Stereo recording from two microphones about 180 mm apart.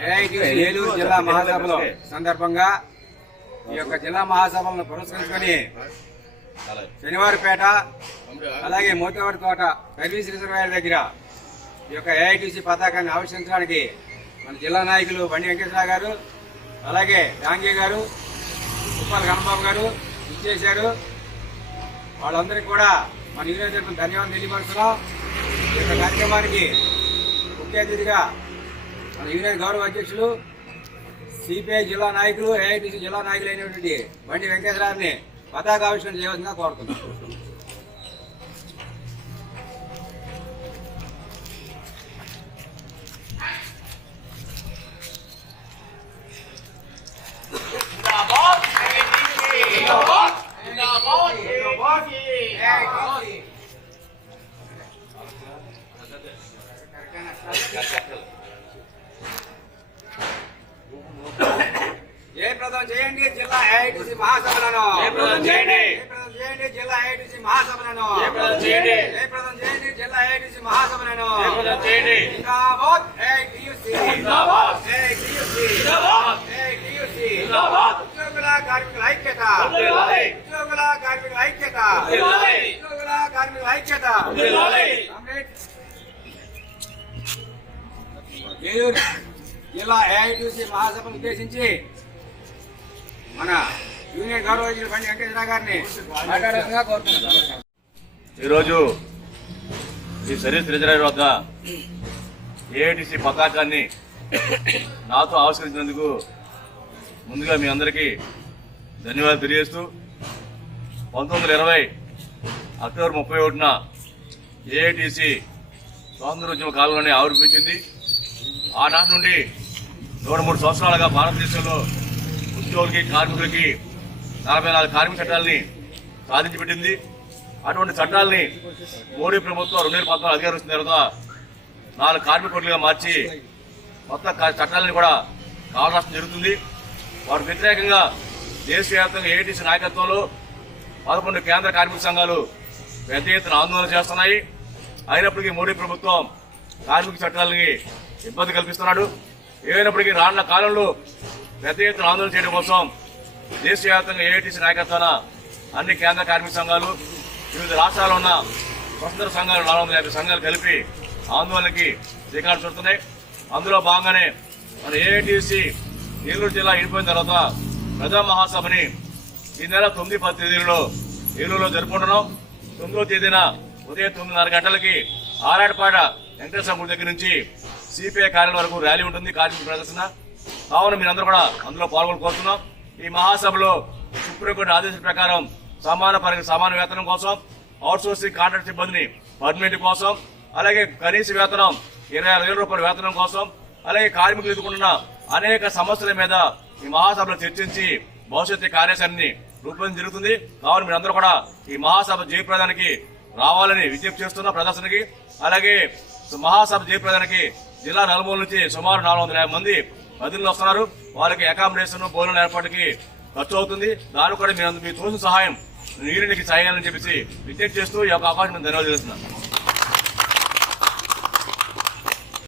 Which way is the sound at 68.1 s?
Centre (ahead or behind).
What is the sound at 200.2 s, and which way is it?
A man's voice, 10° left (ahead or behind).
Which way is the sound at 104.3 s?
90° left.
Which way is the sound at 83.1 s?
10° right (ahead or behind).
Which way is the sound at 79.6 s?
10° left (ahead or behind).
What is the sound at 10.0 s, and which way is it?
A man's voice, 5° right (ahead or behind).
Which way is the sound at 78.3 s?
15° right (ahead or behind).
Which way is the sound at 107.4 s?
Centre (ahead or behind).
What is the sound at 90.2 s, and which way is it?
Speech, 20° right (ahead or behind).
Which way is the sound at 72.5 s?
20° right (ahead or behind).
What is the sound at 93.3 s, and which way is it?
A man's voice, centre (ahead or behind).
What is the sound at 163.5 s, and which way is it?
A man's voice, 5° left (ahead or behind).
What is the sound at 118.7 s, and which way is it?
A man's voice, centre (ahead or behind).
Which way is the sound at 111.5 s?
Centre (ahead or behind).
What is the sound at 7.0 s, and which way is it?
A man's voice, 15° left (ahead or behind).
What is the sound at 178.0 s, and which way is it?
A man's voice, 5° left (ahead or behind).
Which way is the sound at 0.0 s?
Centre (ahead or behind).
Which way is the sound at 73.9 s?
15° left (ahead or behind).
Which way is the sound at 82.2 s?
15° left (ahead or behind).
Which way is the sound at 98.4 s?
Centre (ahead or behind).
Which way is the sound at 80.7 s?
10° right (ahead or behind).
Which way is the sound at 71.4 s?
Centre (ahead or behind).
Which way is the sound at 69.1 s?
15° right (ahead or behind).